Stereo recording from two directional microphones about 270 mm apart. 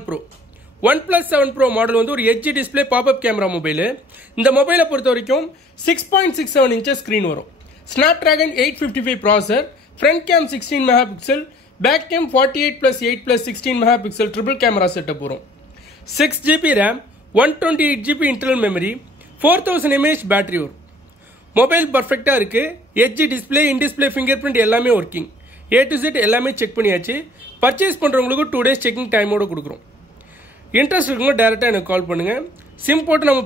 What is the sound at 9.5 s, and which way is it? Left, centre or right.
Speech, left.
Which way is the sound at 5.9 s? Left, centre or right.
Left.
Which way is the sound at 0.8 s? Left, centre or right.
Centre.